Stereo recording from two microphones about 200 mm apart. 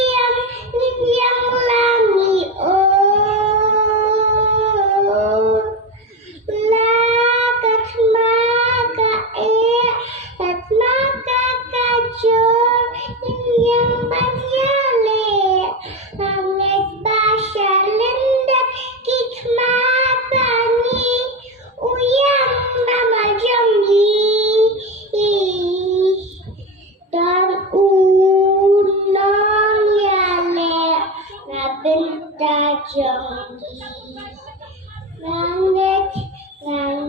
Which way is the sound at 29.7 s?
30° right (ahead or behind).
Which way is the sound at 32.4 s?
30° right (ahead or behind).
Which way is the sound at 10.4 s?
30° right (ahead or behind).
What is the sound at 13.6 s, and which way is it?
Child singing, 30° right (ahead or behind).